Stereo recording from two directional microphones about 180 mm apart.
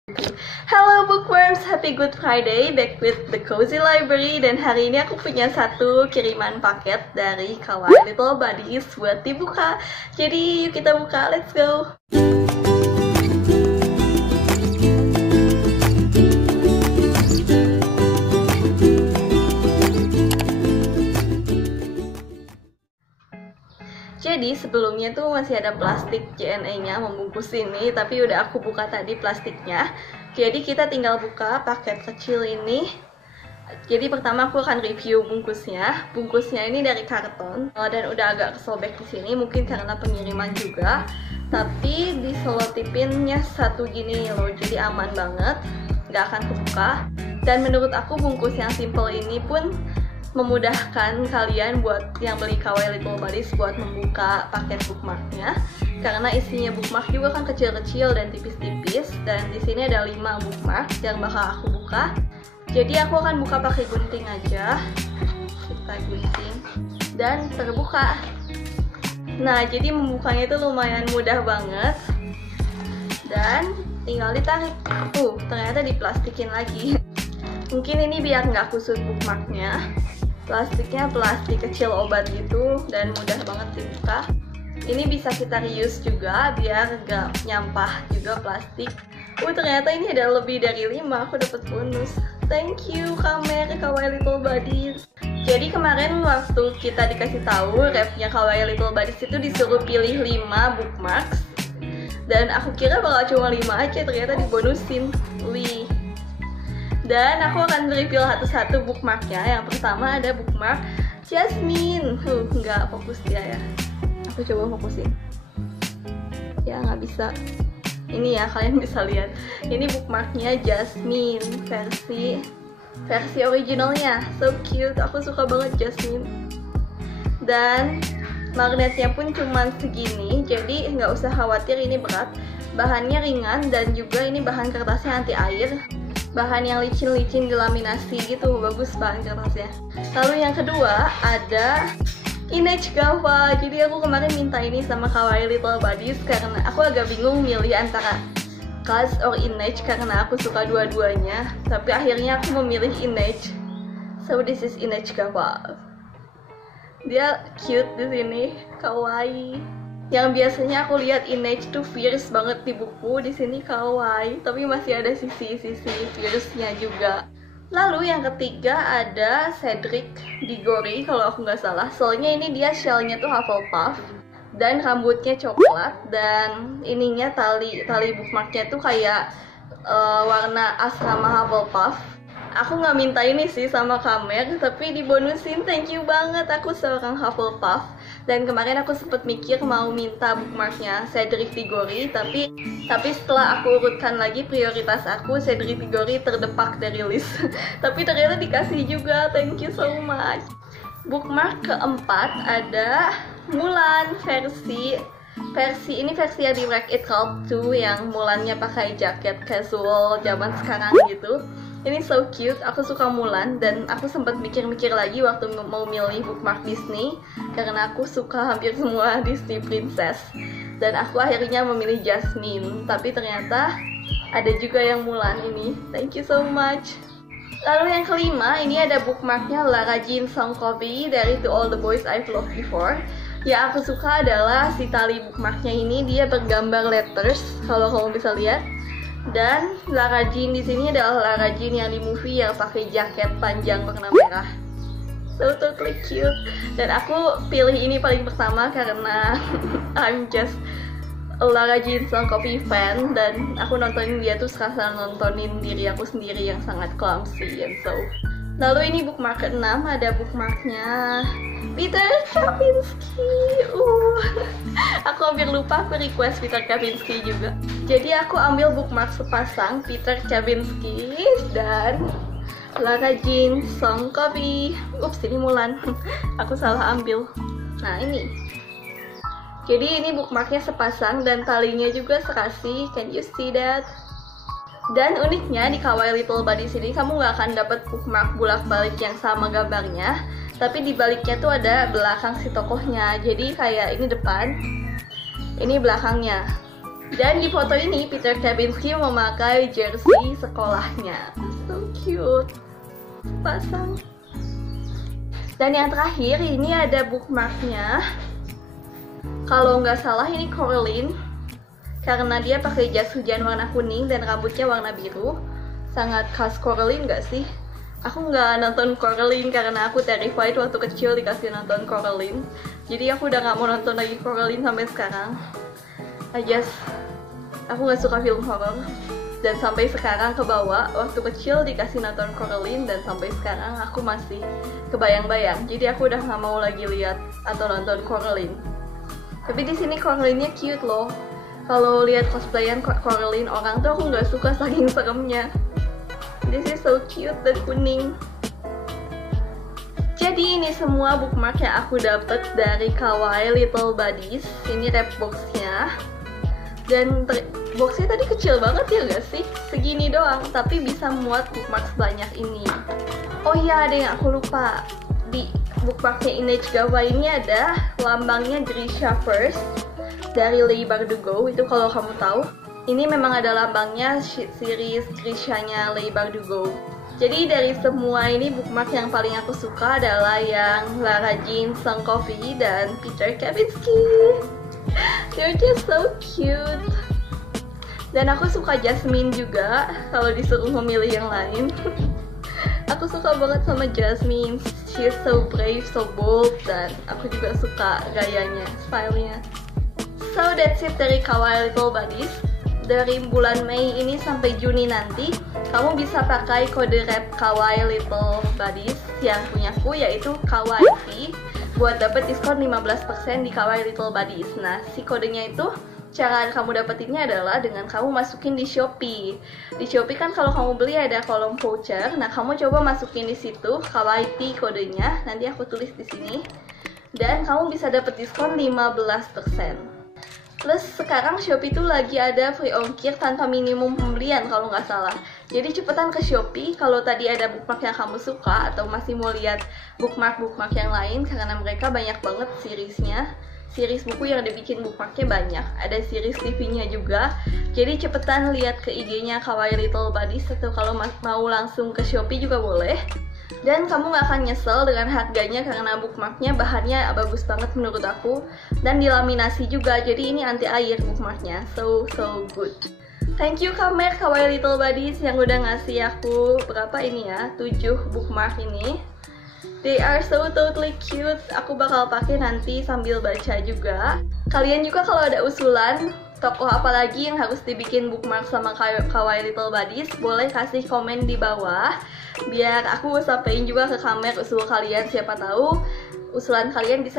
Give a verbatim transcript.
Halo bookworms, happy Good Friday, back with the Cozy Library. Dan hari ini aku punya satu kiriman paket dari kawan Little Buddies buat dibuka. Jadi yuk kita buka, let's go. Jadi sebelumnya tuh masih ada plastik J N E-nya membungkus ini, tapi udah aku buka tadi plastiknya. Jadi kita tinggal buka paket kecil ini. Jadi pertama aku akan review bungkusnya. Bungkusnya ini dari karton dan udah agak kesobek di sini, mungkin karena pengiriman juga. Tapi diselotipinnya satu gini loh, jadi aman banget, nggak akan kebuka. Dan menurut aku bungkus yang simple ini pun memudahkan kalian buat yang beli K W Little Buddies buat membuka paket bookmarknya, karena isinya bookmark juga kan kecil-kecil dan tipis-tipis. Dan di sini ada lima bookmark yang bakal aku buka. Jadi aku akan buka pakai gunting aja. Kita gunting dan terbuka. Nah, jadi membukanya itu lumayan mudah banget. Dan tinggal ditarik. Tuh, ternyata diplastikin lagi. Mungkin ini biar nggak kusut bookmarknya. Plastiknya plastik kecil obat gitu dan mudah banget dibuka. Ini bisa kita reuse juga biar nggak nyampah juga plastik. Oh, ternyata ini ada lebih dari lima, aku dapat bonus. Thank you Kamer, K W Little Buddies. Jadi kemarin waktu kita dikasih tahu repnya K W Little Buddies itu disuruh pilih lima bookmarks. Dan aku kira bakal cuma lima aja, ternyata dibonusin. Wih. Dan aku akan review satu-satu bookmarknya. Yang pertama ada bookmark Jasmine. Huh, nggak fokus dia ya. Aku coba fokusin. Ya nggak bisa. Ini ya, kalian bisa lihat. Ini bookmarknya Jasmine versi versi originalnya. So cute. Aku suka banget Jasmine. Dan magnetnya pun cuman segini. Jadi nggak usah khawatir ini berat. Bahannya ringan dan juga ini bahan kertasnya anti air. Bahan yang licin-licin dilaminasi gitu, bagus bahan kertasnya. Lalu yang kedua ada Image Gava. Jadi aku kemarin minta ini sama K W Little Buddies karena aku agak bingung milih antara Kaz or Image karena aku suka dua-duanya. Tapi akhirnya aku memilih Image. So this is Image Gava. Dia cute di sini, kawaii. Yang biasanya aku lihat Image tuh fierce banget di buku, di sini kawaii, tapi masih ada sisi-sisi fierce-nya juga. Lalu yang ketiga ada Cedric Diggory kalau aku nggak salah. Soalnya ini dia shell-nya tuh Hufflepuff dan rambutnya coklat dan ininya tali tali bookmarknya tuh kayak uh, warna asrama Hufflepuff. Aku nggak minta ini sih sama Kamer, tapi dibonusin. Thank you banget, aku seorang Hufflepuff. Dan kemarin aku sempet mikir mau minta bookmarknya Cedric Diggory, tapi tapi setelah aku urutkan lagi prioritas aku, Cedric Diggory terdepak dari list. Tapi ternyata dikasih juga, thank you so much. Bookmark keempat ada Mulan versi versi ini versi yang di Wreck It Ralph two yang Mulannya pakai jaket casual zaman sekarang gitu. Ini so cute, aku suka Mulan dan aku sempat mikir-mikir lagi waktu mau milih bookmark Disney karena aku suka hampir semua Disney princess dan aku akhirnya memilih Jasmine, tapi ternyata ada juga yang Mulan ini. Thank you so much. Lalu yang kelima, ini ada bookmarknya Lara Jean Songkovi dari To All the Boys I've Loved Before. Yang aku suka adalah si tali bookmarknya ini, dia bergambar letters kalau kamu bisa lihat. Dan Lara Jean di sini adalah Lara Jean yang di movie yang pakai jaket panjang warna merah. So totally cute. Dan aku pilih ini paling pertama karena I'm just Ella rajin sang Coffee fan, dan aku nontonin dia tuh serasa nontonin diri aku sendiri yang sangat clumsy and so. Lalu ini bookmark keenam, ada bookmarknya Peter Kavinsky. Uh, aku hampir lupa aku request Peter Kavinsky juga. Jadi aku ambil bookmark sepasang Peter Kavinsky dan Ella rajin sang Coffee. Ups, ini Mulan. Aku salah ambil. Nah ini. Jadi ini bookmarknya sepasang dan talinya juga serasi. Can you see that? Dan uniknya di Kawaii Little Buddies ini kamu nggak akan dapat bookmark bolak-balik yang sama gambarnya, tapi di baliknya tuh ada belakang si tokohnya. Jadi kayak ini depan, ini belakangnya. Dan di foto ini Peter Kavinsky memakai jersey sekolahnya. So cute. Pasang. Dan yang terakhir ini ada bookmarknya. Kalau nggak salah ini Coraline, karena dia pakai jas hujan warna kuning dan rambutnya warna biru. Sangat khas Coraline nggak sih? Aku nggak nonton Coraline karena aku terrified waktu kecil dikasih nonton Coraline. Jadi aku udah nggak mau nonton lagi Coraline sampai sekarang. I just, aku nggak suka film horor. Dan sampai sekarang kebawa, waktu kecil dikasih nonton Coraline dan sampai sekarang aku masih kebayang-bayang. Jadi aku udah nggak mau lagi lihat atau nonton Coraline. Tapi di sini Coraline-nya cute loh. Kalau lihat cosplayan Coraline orang tuh aku nggak suka saking seremnya. This is so cute dan kuning. Jadi ini semua bookmark yang aku dapet dari Kawaii Little Buddies. Ini wrap boxnya. Dan boxnya tadi kecil banget ya gak sih? Segini doang, tapi bisa muat bookmark sebanyak ini. Oh iya, ada yang aku lupa. Di bookmarknya Inage Gawa ini ada lambangnya Grisha First dari Leigh Bardugo. Itu kalau kamu tahu, ini memang ada lambangnya series Grisha-nya Leigh Bardugo. Jadi dari semua ini bookmark yang paling aku suka adalah yang Lara Jean Sang Coffee dan Peter Kavinsky. They're just so cute. Dan aku suka Jasmine juga kalau disuruh memilih yang lain. Aku suka banget sama Jasmine. She's so brave, so bold, dan aku juga suka gayanya, stylenya. So that's it dari Kawaii Little Buddies. Dari bulan Mei ini sampai Juni nanti, kamu bisa pakai kode rep Kawaii Little Buddies yang punyaku, yaitu Kawaii, buat dapat diskon lima belas persen di Kawaii Little Buddies. Nah, si kodenya itu, cara kamu dapetinnya adalah dengan kamu masukin di Shopee. Di Shopee kan kalau kamu beli ada kolom voucher. Nah, kamu coba masukin di situ Kawaii kodenya. Nanti aku tulis di sini. Dan kamu bisa dapet diskon lima belas persen. Plus sekarang Shopee tuh lagi ada free ongkir tanpa minimum pembelian kalau nggak salah. Jadi cepetan ke Shopee kalau tadi ada bookmark yang kamu suka atau masih mau lihat bookmark-bookmark yang lain, karena mereka banyak banget seriesnya. Series buku yang dibikin bookmarknya banyak, ada series T V-nya juga. Jadi cepetan lihat ke I G-nya Kawaii Little Buddies, atau kalau mau langsung ke Shopee juga boleh. Dan kamu gak akan nyesel dengan harganya karena bookmarknya bahannya bagus banget menurut aku. Dan dilaminasi juga, jadi ini anti air bookmarknya, so so good. Thank you Kamer Kawaii Little Buddies yang udah ngasih aku berapa ini ya, tujuh bookmark ini. They are so totally cute. Aku bakal pakai nanti sambil baca juga. Kalian juga kalau ada usulan tokoh apa lagi yang harus dibikin bookmark sama Kawaii Little Buddies, boleh kasih komen di bawah biar aku sampein juga ke Kamer usul kalian. Siapa tahu usulan kalian bisa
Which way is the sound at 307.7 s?
5° right (ahead or behind).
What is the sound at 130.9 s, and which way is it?
A woman's voice, 10° right (ahead or behind).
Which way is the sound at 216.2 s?
Centre (ahead or behind).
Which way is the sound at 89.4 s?
5° right (ahead or behind).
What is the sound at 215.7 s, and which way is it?
Speech, 20° left (ahead or behind).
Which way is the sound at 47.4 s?
5° right (ahead or behind).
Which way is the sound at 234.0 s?
5° right (ahead or behind).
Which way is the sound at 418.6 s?
Centre (ahead or behind).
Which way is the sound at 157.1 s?
5° right (ahead or behind).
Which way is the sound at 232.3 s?
Centre (ahead or behind).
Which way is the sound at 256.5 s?
5° right (ahead or behind).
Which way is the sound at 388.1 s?
Centre (ahead or behind).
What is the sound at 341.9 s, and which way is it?
Speech, 5° right (ahead or behind).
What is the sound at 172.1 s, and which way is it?
A woman's voice, 20° left (ahead or behind).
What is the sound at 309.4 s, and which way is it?
A woman's voice, centre (ahead or behind).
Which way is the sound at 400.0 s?
Centre (ahead or behind).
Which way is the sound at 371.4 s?
10° right (ahead or behind).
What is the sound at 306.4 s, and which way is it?
A woman's voice, 20° left (ahead or behind).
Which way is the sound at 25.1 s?
10° right (ahead or behind).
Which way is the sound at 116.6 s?
10° right (ahead or behind).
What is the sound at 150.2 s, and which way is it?
Speech, 5° right (ahead or behind).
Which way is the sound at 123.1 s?
10° right (ahead or behind).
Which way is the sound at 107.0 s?
5° right (ahead or behind).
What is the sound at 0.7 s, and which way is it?
A woman's voice, 5° right (ahead or behind).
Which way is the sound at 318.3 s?
Centre (ahead or behind).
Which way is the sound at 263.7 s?
Centre (ahead or behind).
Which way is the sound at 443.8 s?
5° right (ahead or behind).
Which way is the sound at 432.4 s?
5° right (ahead or behind).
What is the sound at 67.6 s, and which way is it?
Speech, centre (ahead or behind).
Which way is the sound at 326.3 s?
5° right (ahead or behind).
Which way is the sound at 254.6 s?
Centre (ahead or behind).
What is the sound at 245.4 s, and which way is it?
A woman's voice, 5° right (ahead or behind).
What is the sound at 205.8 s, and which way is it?
A woman's voice, 20° left (ahead or behind).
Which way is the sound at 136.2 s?
5° right (ahead or behind).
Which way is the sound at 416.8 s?
5° right (ahead or behind).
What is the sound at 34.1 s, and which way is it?
A woman's voice, centre (ahead or behind).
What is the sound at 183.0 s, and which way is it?
Speech, centre (ahead or behind).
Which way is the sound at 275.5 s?
Centre (ahead or behind).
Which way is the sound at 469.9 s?
5° right (ahead or behind).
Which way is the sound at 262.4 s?
15° right (ahead or behind).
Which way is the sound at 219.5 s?
20° left (ahead or behind).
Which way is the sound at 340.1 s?
5° right (ahead or behind).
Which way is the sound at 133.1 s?
5° right (ahead or behind).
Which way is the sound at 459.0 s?
5° right (ahead or behind).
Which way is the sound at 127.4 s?
5° right (ahead or behind).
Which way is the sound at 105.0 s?
Centre (ahead or behind).